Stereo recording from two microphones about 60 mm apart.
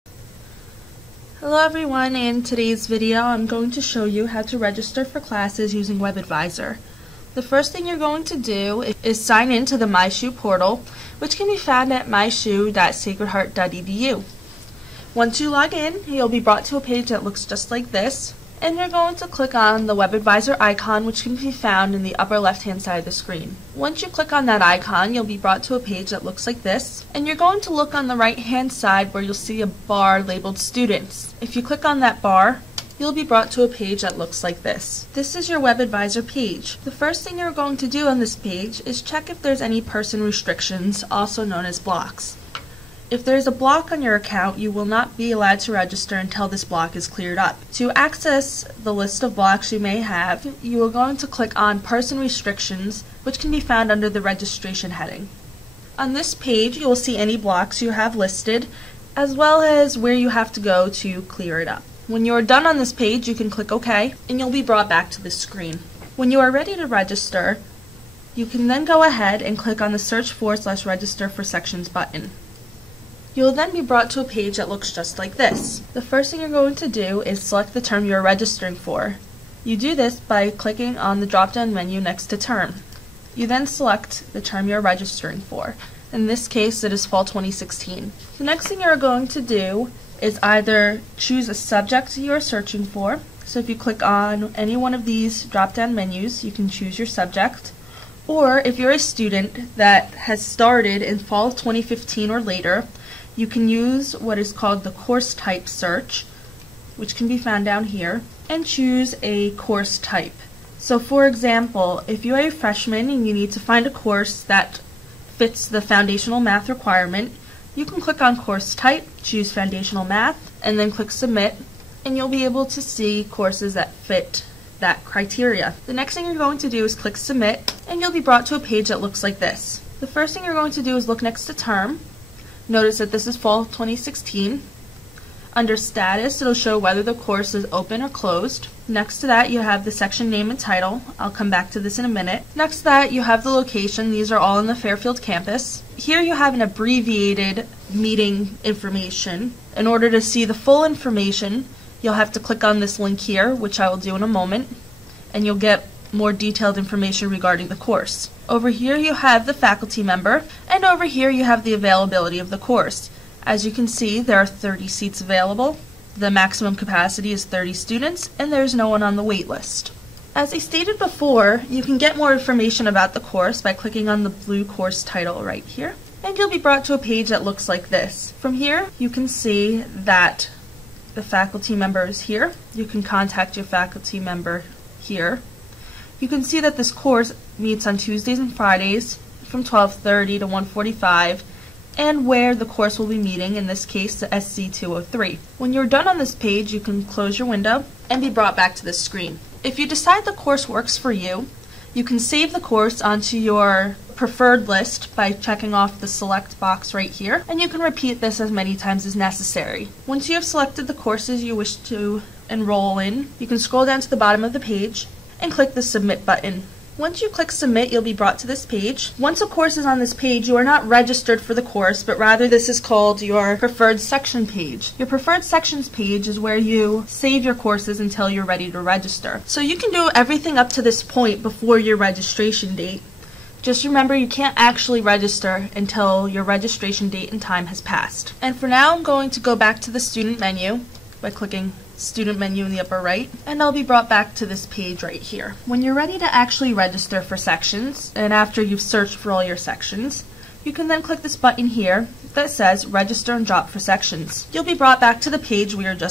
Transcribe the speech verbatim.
Hello everyone, in today's video I'm going to show you how to register for classes using WebAdvisor. The first thing you're going to do is sign in to the MyShoe portal, which can be found at my shoe dot sacred heart dot e d u. Once you log in, you'll be brought to a page that looks just like this, and you're going to click on the WebAdvisor icon, which can be found in the upper left hand side of the screen. Once you click on that icon, you'll be brought to a page that looks like this, and you're going to look on the right hand side where you'll see a bar labeled Students. If you click on that bar, you'll be brought to a page that looks like this. This is your WebAdvisor page. The first thing you're going to do on this page is check if there's any person restrictions, also known as blocks. If there's a block on your account, you will not be allowed to register until this block is cleared up. To access the list of blocks you may have, you are going to click on Person Restrictions, which can be found under the Registration heading. On this page, you will see any blocks you have listed, as well as where you have to go to clear it up. When you are done on this page, you can click OK, and you'll be brought back to this screen. When you are ready to register, you can then go ahead and click on the Search for slash Register for Sections button. You'll then be brought to a page that looks just like this. The first thing you're going to do is select the term you're registering for. You do this by clicking on the drop-down menu next to Term. You then select the term you're registering for. In this case, it is Fall twenty sixteen. The next thing you're going to do is either choose a subject you're searching for. So if you click on any one of these drop-down menus, you can choose your subject. Or if you're a student that has started in Fall of twenty fifteen or later, you can use what is called the course type search, which can be found down here, and choose a course type. So for example, if you're a freshman and you need to find a course that fits the foundational math requirement, you can click on course type, choose foundational math, and then click submit, and you'll be able to see courses that fit that criteria. The next thing you're going to do is click submit, and you'll be brought to a page that looks like this. The first thing you're going to do is look next to term. Notice that this is Fall twenty sixteen. Under status, it'll show whether the course is open or closed. Next to that, you have the section name and title. I'll come back to this in a minute. Next to that, you have the location. These are all in the Fairfield campus. Here you have an abbreviated meeting information. In order to see the full information, you'll have to click on this link here, which I will do in a moment, and you'll get more detailed information regarding the course. Over here you have the faculty member, and over here you have the availability of the course. As you can see, there are thirty seats available. The maximum capacity is thirty students, and there's no one on the wait list. As I stated before, you can get more information about the course by clicking on the blue course title right here, and you'll be brought to a page that looks like this. From here, you can see that the faculty member is here. You can contact your faculty member here. You can see that this course meets on Tuesdays and Fridays from twelve thirty to one forty-five, and where the course will be meeting, in this case the S C two oh three. When you're done on this page, you can close your window and be brought back to this screen. If you decide the course works for you, you can save the course onto your preferred list by checking off the select box right here, and you can repeat this as many times as necessary. Once you have selected the courses you wish to enroll in, you can scroll down to the bottom of the page and click the submit button. Once you click submit, you'll be brought to this page. Once a course is on this page, you are not registered for the course, but rather this is called your preferred section page. Your preferred sections page is where you save your courses until you're ready to register. So you can do everything up to this point before your registration date. Just remember, you can't actually register until your registration date and time has passed. And for now, I'm going to go back to the student menu by clicking student menu in the upper right, and I'll be brought back to this page right here. When you're ready to actually register for sections, and after you've searched for all your sections, you can then click this button here that says register and drop for sections. You'll be brought back to the page we were just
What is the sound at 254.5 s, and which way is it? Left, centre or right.
A woman's voice, centre.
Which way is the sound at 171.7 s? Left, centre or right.
Centre.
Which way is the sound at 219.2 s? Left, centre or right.
Left.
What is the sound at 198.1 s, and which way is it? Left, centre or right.
Speech, centre.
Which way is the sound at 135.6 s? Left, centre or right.
Left.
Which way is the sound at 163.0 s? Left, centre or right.
Centre.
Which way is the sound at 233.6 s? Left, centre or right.
Left.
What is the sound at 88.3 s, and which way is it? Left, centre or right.
Speech, left.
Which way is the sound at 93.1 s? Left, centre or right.
Left.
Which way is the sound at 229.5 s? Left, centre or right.
Centre.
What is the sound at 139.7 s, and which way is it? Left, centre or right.
A woman's voice, left.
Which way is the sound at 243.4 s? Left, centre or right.
Centre.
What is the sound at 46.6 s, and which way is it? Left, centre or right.
A woman's voice, centre.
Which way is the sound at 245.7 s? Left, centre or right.
Left.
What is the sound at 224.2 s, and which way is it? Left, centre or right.
A woman's voice, left.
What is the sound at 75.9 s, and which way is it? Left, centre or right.
A woman's voice, left.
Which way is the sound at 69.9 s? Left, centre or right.
Centre.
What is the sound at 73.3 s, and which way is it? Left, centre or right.
A woman's voice, centre.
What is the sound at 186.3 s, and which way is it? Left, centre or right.
Speech, left.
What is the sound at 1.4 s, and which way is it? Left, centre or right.
A woman's voice, centre.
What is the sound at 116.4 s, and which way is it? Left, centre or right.
Speech, left.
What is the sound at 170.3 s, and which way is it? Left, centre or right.
Speech, left.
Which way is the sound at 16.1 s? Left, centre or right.
Left.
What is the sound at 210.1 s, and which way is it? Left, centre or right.
Speech, centre.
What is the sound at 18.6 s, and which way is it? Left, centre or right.
A woman's voice, left.